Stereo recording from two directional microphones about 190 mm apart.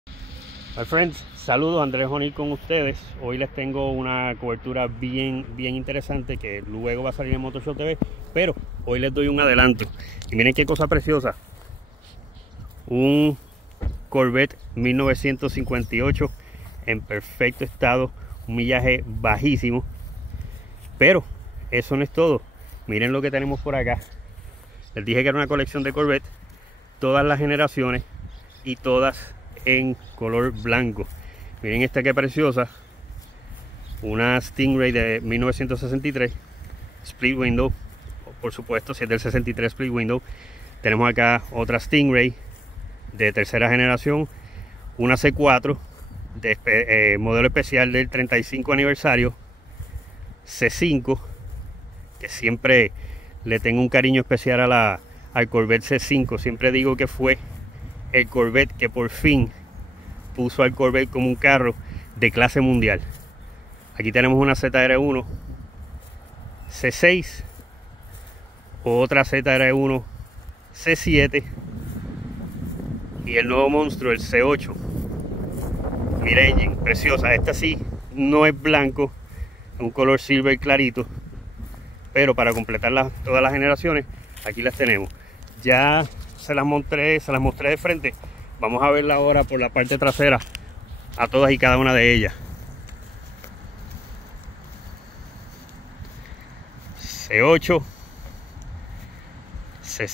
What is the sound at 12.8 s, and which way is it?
Speech, 10° right (ahead or behind).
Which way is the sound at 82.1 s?
5° right (ahead or behind).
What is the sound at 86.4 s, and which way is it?
Speech, centre (ahead or behind).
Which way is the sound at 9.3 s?
75° right (ahead or behind).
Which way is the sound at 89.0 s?
55° left (ahead or behind).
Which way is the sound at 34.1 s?
5° right (ahead or behind).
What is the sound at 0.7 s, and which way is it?
Speech, 25° right (ahead or behind).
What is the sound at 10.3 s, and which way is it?
Speech, 35° right (ahead or behind).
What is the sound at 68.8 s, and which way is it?
Speech, centre (ahead or behind).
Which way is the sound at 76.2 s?
5° right (ahead or behind).